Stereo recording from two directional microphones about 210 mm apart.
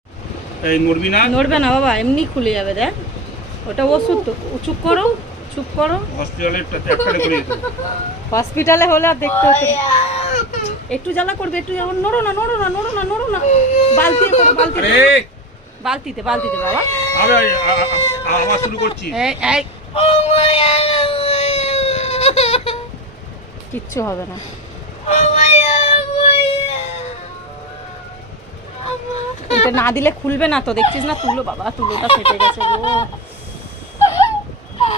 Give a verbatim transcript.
এই নড়বি না, নড়বে না বাবা, এমনি খুলে যাবে। দেখ ওটা ওষুধ তো, চুপ করো চুপ করো। হসপিটালে একটা করে দিতে, হসপিটালে হলে আর দেখতে হতো। একটু জ্বালা করবে, একটু যেমন নড়ো না নড়ো না নড়ো না নড়ো না, বালতি করো বালতিতে, বালতিতে বালতিতে বাবা। আরে আওয়াজ শুরু করছি, এই এই কিচ্ছু হবে না। এটা না দিলে খুলবে না তো, দেখছিস না? তুলো বাবা, তুলোটা ফেটে গেছে গো।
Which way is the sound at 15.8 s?
Centre (ahead or behind).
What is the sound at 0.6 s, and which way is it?
Speech, 45° left (ahead or behind).